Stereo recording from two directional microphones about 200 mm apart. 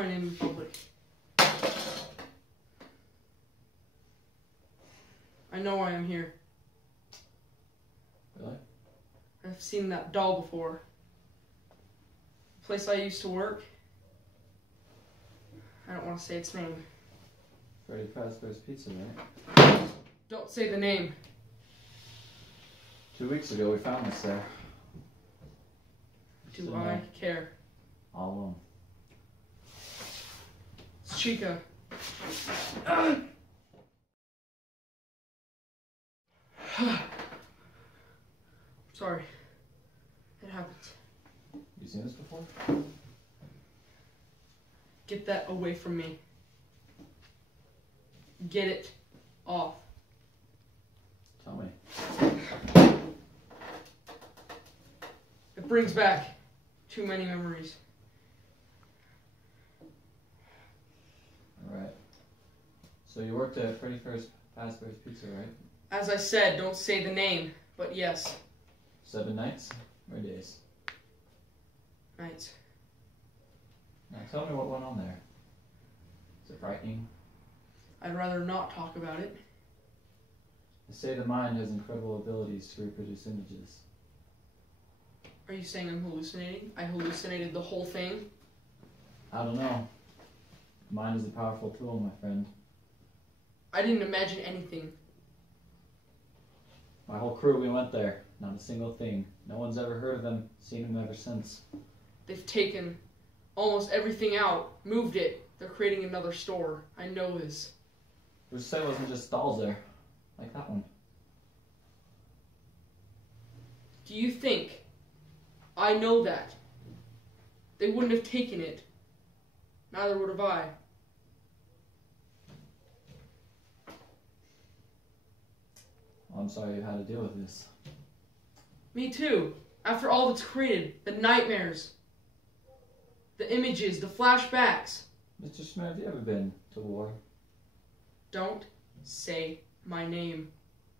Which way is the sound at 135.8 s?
25° left (ahead or behind).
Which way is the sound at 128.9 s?
Centre (ahead or behind).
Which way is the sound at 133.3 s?
Centre (ahead or behind).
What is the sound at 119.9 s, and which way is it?
Speech, centre (ahead or behind).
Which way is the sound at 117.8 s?
Centre (ahead or behind).